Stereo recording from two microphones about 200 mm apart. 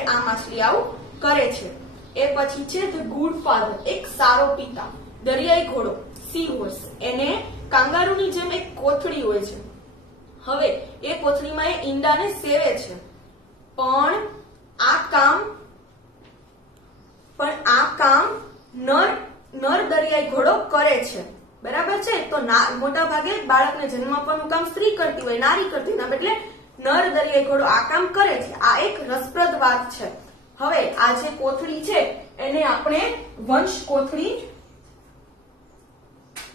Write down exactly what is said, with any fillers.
આ માછલી આવું કરે છે. એ પછી છે ધ ગુડ ફાધર, એક સારો પિતા. દરિયાઈ ઘોડો સી હોર્સ, એને કાંગારૂની જેમ એક કોથળી હોય છે. હવે એ કોથળીમાં એ ઈંડાને સેવે છે, પણ આ કામ પણ આ કામ નર નર દરિયાઈ ઘોડો કરે છે. બરાબર છે. તો મોટા ભાગે બાળકને જન્મ આપવાનું કામ સ્ત્રી કરતી હોય, નારી કરતી હોય, એટલે નર દરિયાઈ ઘોડો આ કામ કરે છે. આ એક રસપ્રદ વાત છે. હવે આ જે કોથળી છે એને આપણે વંશ કોથળી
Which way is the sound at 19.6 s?
15° left (ahead or behind).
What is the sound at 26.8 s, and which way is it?
A woman's voice, 15° left (ahead or behind).